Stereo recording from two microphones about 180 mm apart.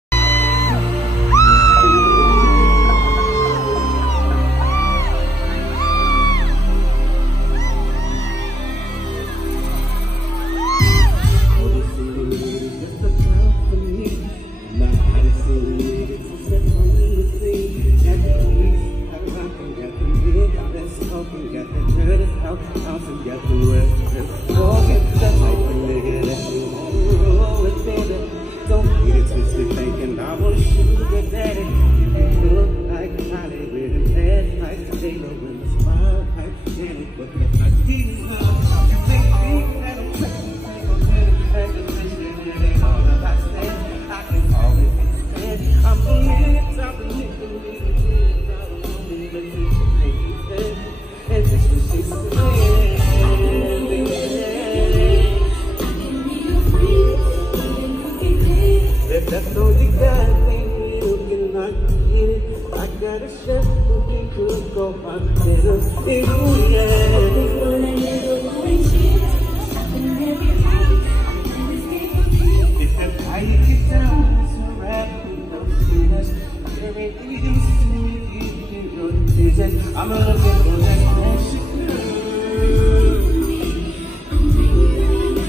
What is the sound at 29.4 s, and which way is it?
Music, 40° right (ahead or behind).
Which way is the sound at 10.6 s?
20° left (ahead or behind).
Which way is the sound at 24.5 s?
40° right (ahead or behind).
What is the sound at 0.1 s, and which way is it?
Music, 10° left (ahead or behind).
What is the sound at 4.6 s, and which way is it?
Music, 15° left (ahead or behind).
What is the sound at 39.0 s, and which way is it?
Jingle bell, 20° right (ahead or behind).